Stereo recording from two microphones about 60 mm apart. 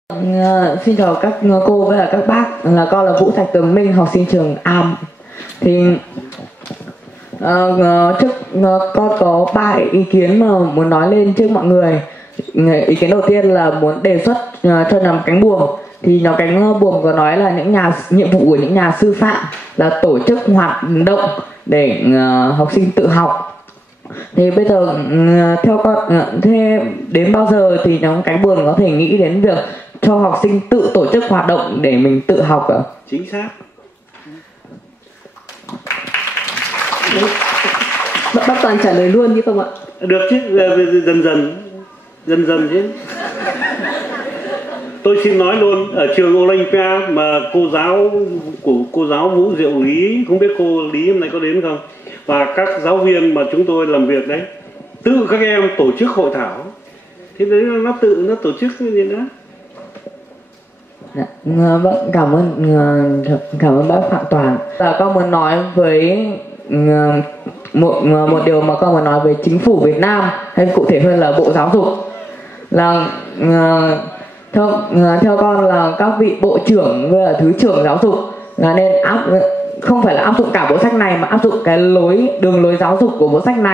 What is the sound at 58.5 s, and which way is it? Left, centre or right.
A man's voice, left.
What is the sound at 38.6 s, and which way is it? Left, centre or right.
Speech, left.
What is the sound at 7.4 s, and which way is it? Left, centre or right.
Speech, left.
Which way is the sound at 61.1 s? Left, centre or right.
Left.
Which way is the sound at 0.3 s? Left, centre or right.
Left.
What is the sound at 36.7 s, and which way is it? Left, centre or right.
Applause, left.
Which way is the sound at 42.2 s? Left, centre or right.
Left.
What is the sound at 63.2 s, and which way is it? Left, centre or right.
Speech, left.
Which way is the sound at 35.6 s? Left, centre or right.
Left.